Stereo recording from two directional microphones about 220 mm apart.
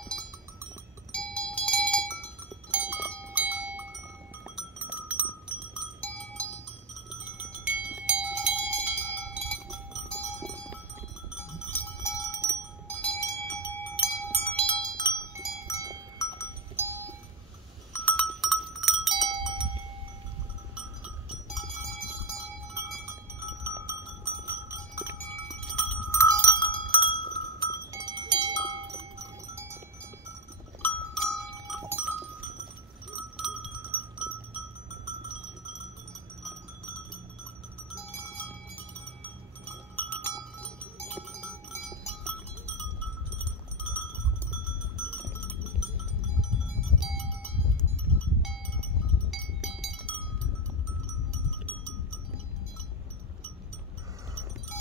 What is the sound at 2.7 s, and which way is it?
Goat, 5° right (ahead or behind).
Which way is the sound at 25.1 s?
Centre (ahead or behind).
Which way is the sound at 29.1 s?
10° right (ahead or behind).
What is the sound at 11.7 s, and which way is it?
Bell, 10° left (ahead or behind).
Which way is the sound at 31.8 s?
10° right (ahead or behind).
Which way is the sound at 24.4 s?
10° right (ahead or behind).